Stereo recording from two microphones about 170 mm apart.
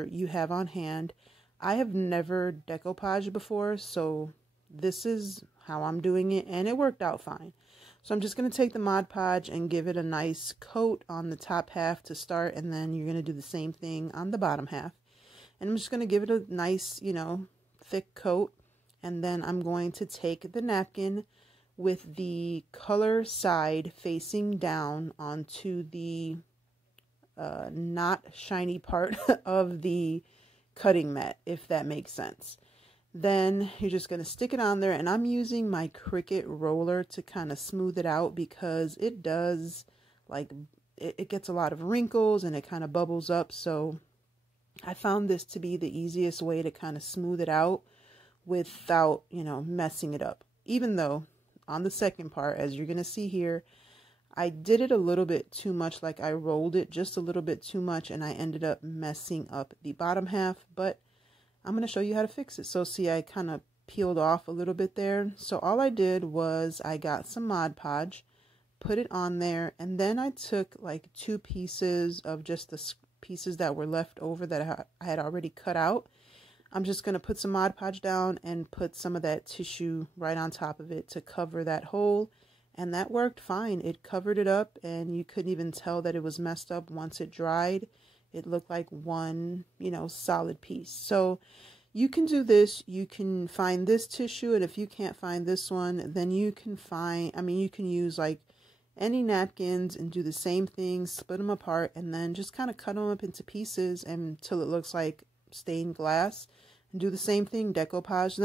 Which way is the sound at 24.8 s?
20° left (ahead or behind).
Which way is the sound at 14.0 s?
15° left (ahead or behind).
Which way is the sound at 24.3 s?
40° left (ahead or behind).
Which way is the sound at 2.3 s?
5° left (ahead or behind).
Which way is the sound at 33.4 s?
35° left (ahead or behind).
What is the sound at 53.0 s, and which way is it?
Speech, centre (ahead or behind).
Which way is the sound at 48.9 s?
Centre (ahead or behind).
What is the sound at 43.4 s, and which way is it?
Speech, 5° left (ahead or behind).